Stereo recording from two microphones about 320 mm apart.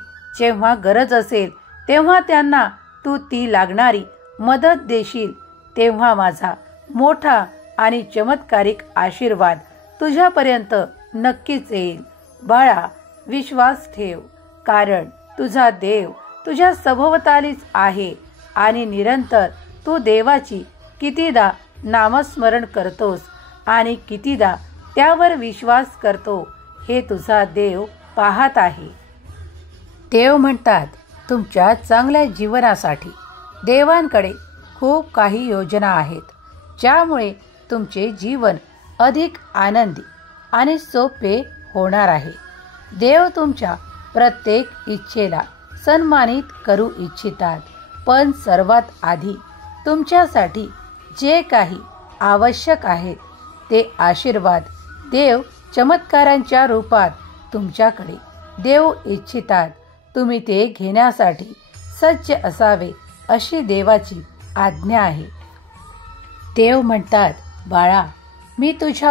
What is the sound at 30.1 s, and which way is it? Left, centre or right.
A woman's voice, centre.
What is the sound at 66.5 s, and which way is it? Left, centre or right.
A woman's voice, centre.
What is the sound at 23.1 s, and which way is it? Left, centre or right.
A woman's voice, centre.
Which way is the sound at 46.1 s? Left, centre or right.
Centre.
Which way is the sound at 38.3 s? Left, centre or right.
Centre.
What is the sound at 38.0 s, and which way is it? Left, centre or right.
A woman's voice, left.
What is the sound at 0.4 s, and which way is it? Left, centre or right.
A woman's voice, centre.